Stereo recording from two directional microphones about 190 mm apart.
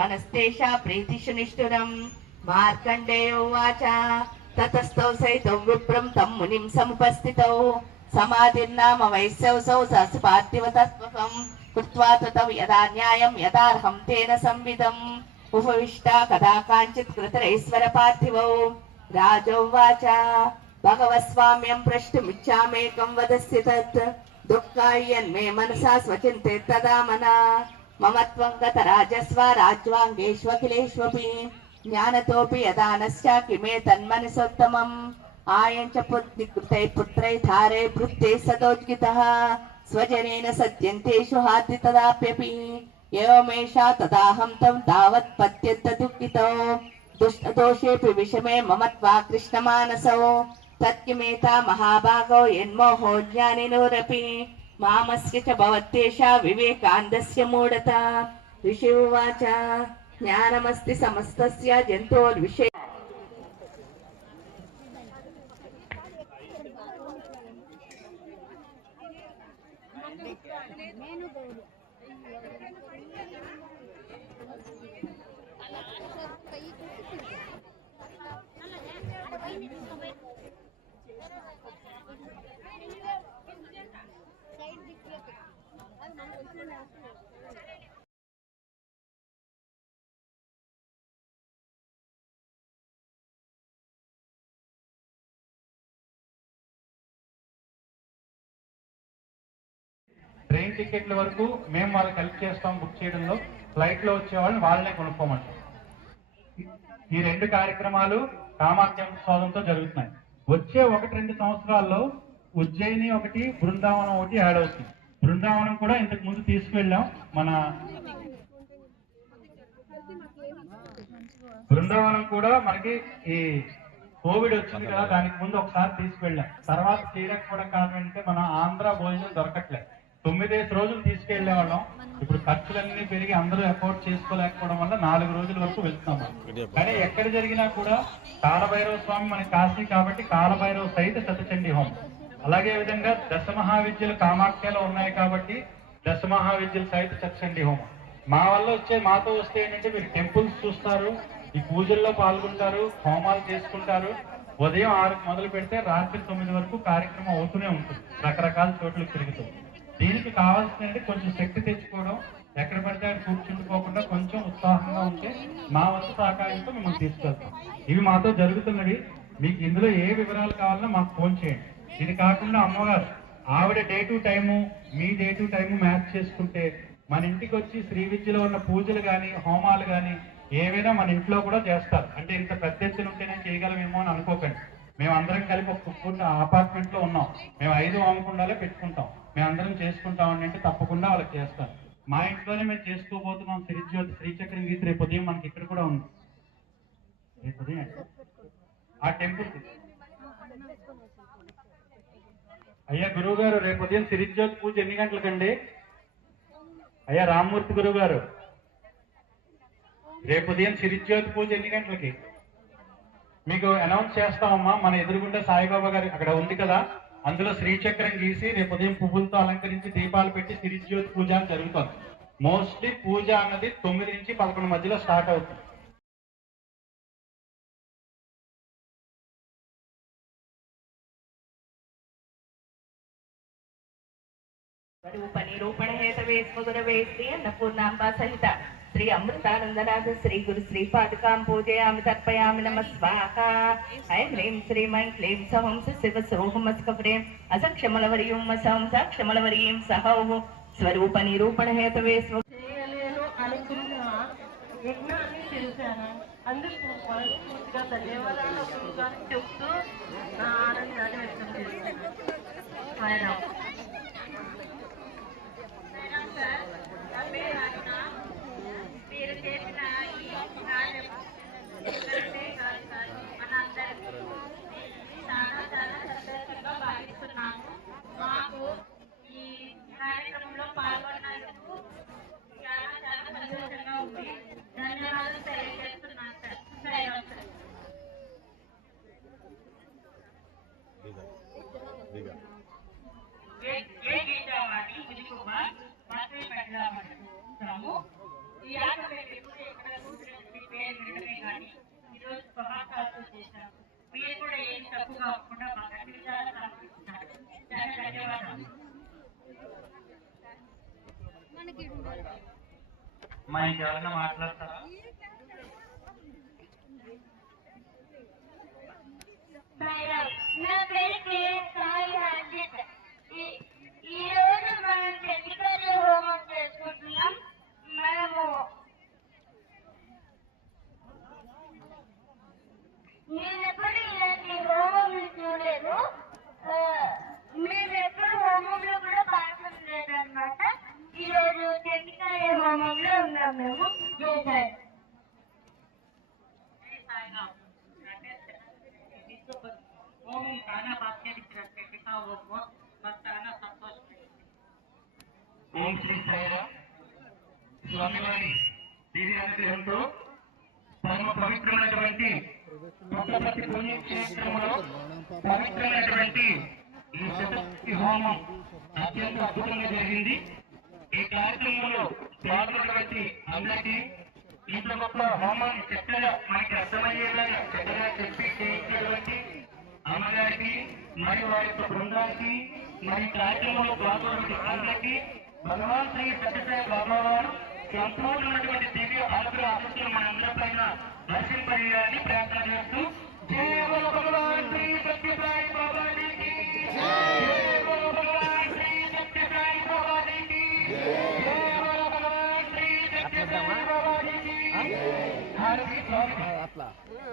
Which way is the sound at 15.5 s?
25° left (ahead or behind).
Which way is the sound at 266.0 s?
50° left (ahead or behind).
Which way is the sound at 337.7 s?
10° left (ahead or behind).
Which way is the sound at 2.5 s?
50° left (ahead or behind).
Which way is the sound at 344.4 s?
50° left (ahead or behind).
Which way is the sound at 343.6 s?
50° left (ahead or behind).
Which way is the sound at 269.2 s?
55° left (ahead or behind).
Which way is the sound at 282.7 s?
45° left (ahead or behind).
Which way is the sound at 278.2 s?
40° left (ahead or behind).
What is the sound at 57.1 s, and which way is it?
Speech, 55° left (ahead or behind).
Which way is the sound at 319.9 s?
35° left (ahead or behind).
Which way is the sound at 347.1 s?
50° left (ahead or behind).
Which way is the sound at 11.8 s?
15° left (ahead or behind).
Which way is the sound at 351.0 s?
35° left (ahead or behind).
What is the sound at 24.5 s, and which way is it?
A woman's voice, 55° left (ahead or behind).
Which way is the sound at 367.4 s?
35° left (ahead or behind).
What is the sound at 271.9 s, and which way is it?
Chatter, 25° left (ahead or behind).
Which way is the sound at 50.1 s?
15° left (ahead or behind).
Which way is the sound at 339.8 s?
45° left (ahead or behind).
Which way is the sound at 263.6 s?
55° right (ahead or behind).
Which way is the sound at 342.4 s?
40° left (ahead or behind).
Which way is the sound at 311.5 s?
50° left (ahead or behind).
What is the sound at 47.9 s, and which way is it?
Speech, centre (ahead or behind).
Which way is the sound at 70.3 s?
45° left (ahead or behind).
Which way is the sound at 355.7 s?
40° left (ahead or behind).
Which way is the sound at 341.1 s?
40° left (ahead or behind).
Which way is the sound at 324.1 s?
40° left (ahead or behind).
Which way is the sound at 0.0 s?
40° left (ahead or behind).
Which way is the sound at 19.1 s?
45° left (ahead or behind).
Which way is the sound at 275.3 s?
45° left (ahead or behind).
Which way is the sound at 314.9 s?
50° left (ahead or behind).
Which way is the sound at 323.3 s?
40° left (ahead or behind).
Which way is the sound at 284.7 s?
45° left (ahead or behind).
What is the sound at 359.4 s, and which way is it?
A man's voice, 35° left (ahead or behind).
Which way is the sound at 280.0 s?
55° left (ahead or behind).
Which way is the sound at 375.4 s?
45° left (ahead or behind).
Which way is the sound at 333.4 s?
25° left (ahead or behind).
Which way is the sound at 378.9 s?
40° left (ahead or behind).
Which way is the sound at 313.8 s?
15° left (ahead or behind).